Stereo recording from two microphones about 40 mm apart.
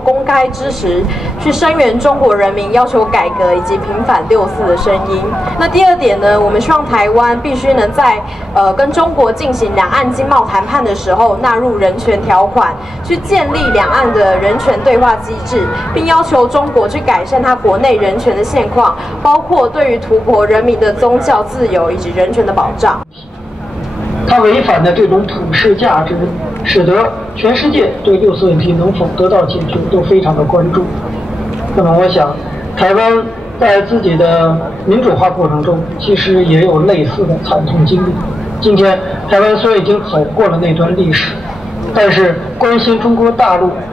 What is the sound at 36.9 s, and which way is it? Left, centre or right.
A man's voice, centre.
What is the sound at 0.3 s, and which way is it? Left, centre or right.
A woman's voice, centre.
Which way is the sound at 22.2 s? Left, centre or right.
Centre.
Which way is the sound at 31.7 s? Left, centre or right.
Centre.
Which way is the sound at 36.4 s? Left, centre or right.
Centre.